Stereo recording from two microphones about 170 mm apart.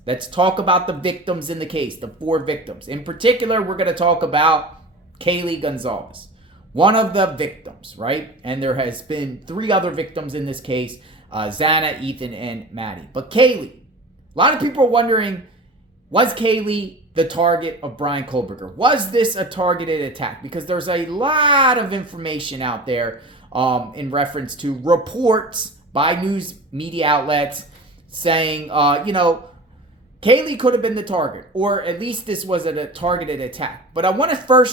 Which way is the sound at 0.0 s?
30° right (ahead or behind).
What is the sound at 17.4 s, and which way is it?
Speech, 30° right (ahead or behind).